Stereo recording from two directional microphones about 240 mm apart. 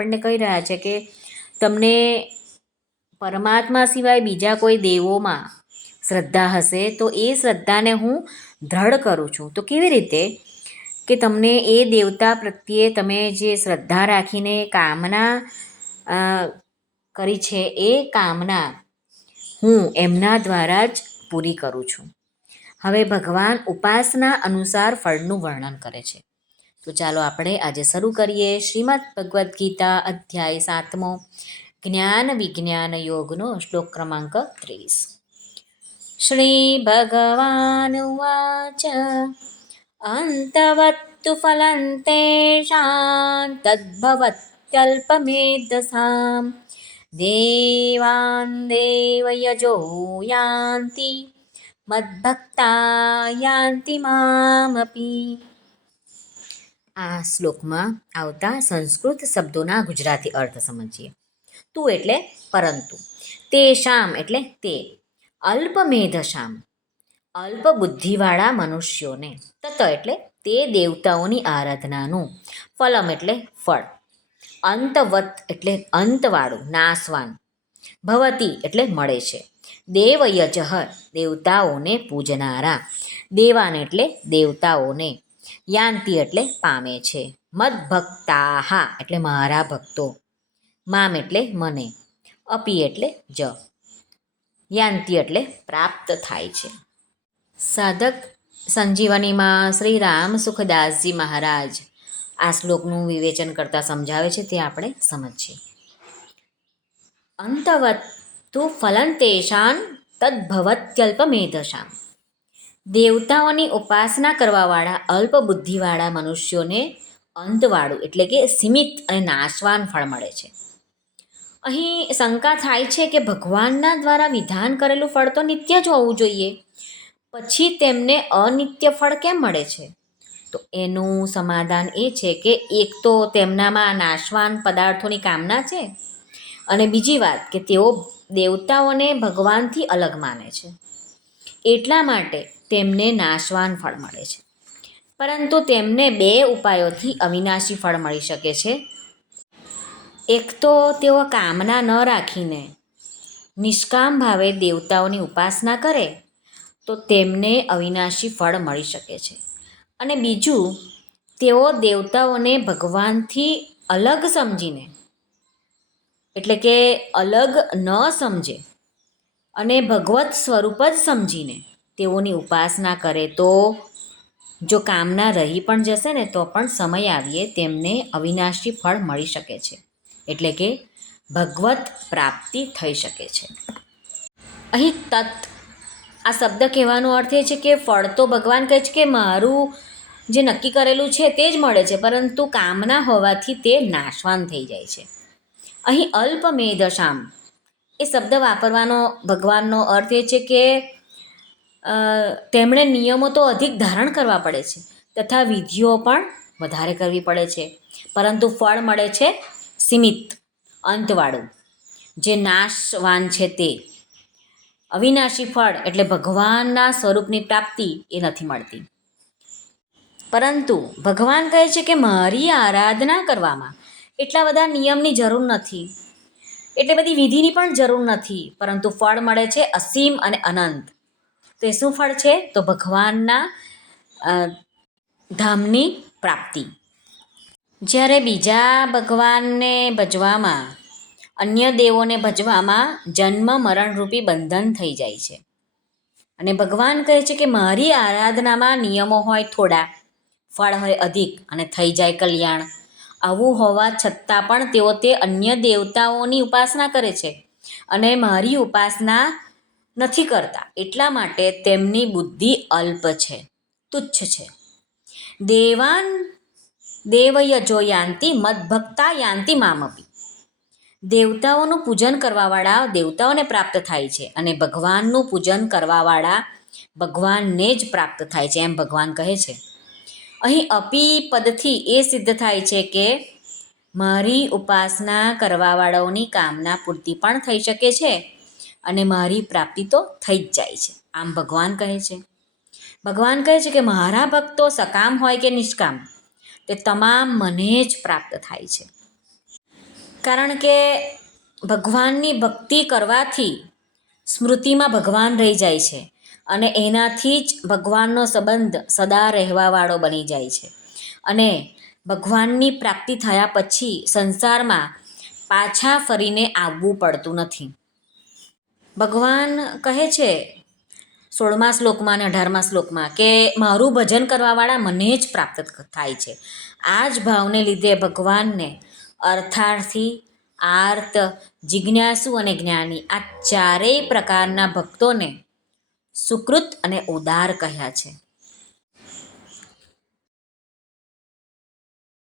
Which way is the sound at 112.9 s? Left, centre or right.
Centre.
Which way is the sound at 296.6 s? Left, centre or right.
Left.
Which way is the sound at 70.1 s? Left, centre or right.
Centre.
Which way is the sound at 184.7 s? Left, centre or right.
Left.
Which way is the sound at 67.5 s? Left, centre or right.
Centre.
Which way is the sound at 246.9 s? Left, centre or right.
Left.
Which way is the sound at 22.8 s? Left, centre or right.
Centre.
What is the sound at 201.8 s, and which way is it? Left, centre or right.
A woman's voice, left.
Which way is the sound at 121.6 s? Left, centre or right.
Left.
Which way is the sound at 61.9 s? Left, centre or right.
Left.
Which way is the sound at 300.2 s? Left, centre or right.
Left.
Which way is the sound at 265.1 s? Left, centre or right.
Left.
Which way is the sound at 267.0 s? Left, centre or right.
Left.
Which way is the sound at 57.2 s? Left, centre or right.
Centre.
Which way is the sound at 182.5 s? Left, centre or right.
Left.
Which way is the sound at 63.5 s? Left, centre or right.
Centre.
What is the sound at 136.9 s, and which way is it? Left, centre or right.
A woman's voice, left.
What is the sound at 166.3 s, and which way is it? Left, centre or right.
A woman's voice, left.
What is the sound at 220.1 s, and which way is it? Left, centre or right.
Speech, centre.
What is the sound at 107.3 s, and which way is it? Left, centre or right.
A woman's voice, left.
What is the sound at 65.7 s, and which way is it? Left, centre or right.
A woman's voice, centre.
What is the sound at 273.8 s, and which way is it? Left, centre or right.
A woman's voice, left.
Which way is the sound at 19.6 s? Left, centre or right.
Centre.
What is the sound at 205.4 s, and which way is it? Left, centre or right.
A woman's voice, left.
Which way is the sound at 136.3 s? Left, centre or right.
Left.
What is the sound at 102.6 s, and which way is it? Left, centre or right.
A woman's voice, centre.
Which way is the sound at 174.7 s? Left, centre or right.
Left.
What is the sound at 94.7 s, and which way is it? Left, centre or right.
A woman's voice, centre.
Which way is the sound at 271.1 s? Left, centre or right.
Left.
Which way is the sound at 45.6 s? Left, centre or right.
Centre.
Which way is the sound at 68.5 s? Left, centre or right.
Centre.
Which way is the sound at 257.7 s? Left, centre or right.
Left.